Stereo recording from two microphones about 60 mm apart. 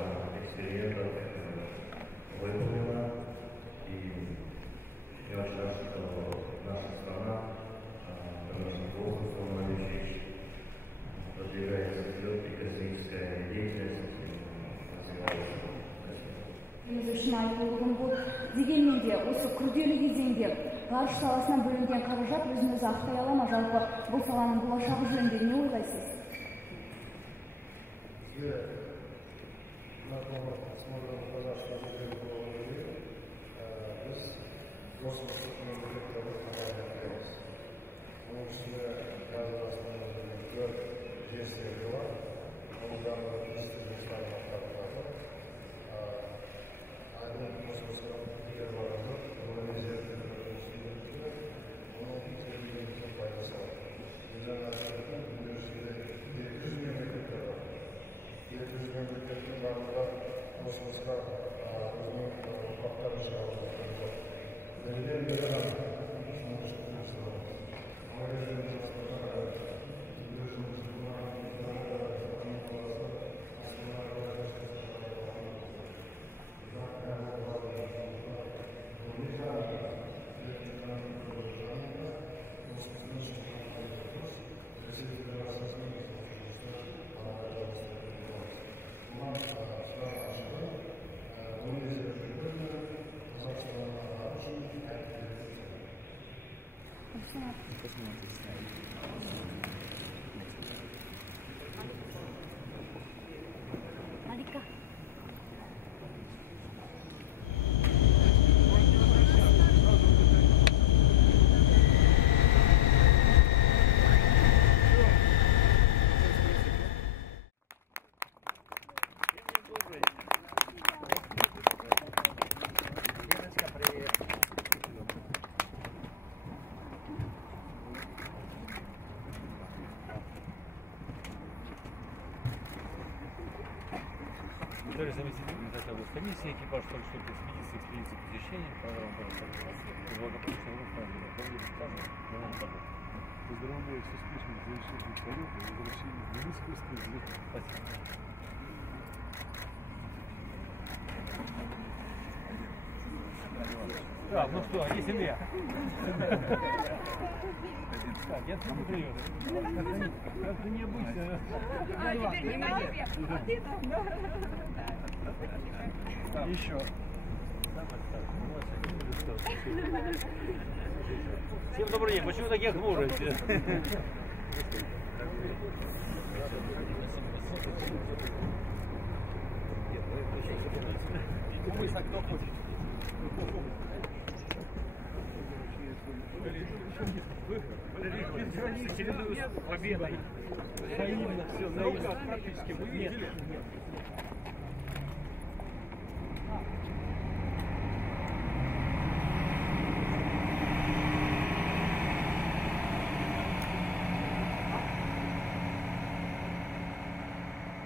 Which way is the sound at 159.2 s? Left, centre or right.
Left.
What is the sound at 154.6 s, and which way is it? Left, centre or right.
Speech, left.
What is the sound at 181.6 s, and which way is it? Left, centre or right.
Speech, right.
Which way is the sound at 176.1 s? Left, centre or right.
Left.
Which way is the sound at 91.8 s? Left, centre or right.
Left.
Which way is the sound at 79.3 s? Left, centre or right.
Left.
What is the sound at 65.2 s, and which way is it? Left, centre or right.
Chant, left.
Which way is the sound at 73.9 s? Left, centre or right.
Left.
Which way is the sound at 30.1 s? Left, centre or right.
Left.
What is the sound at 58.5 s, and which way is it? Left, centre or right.
Mantra, left.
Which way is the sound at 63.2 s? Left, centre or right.
Left.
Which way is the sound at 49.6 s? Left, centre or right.
Left.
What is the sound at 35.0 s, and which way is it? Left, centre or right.
Speech, left.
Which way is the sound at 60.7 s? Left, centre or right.
Left.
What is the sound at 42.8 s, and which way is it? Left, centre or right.
Mantra, left.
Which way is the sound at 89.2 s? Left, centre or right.
Left.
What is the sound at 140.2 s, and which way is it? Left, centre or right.
Speech, right.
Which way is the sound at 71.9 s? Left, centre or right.
Left.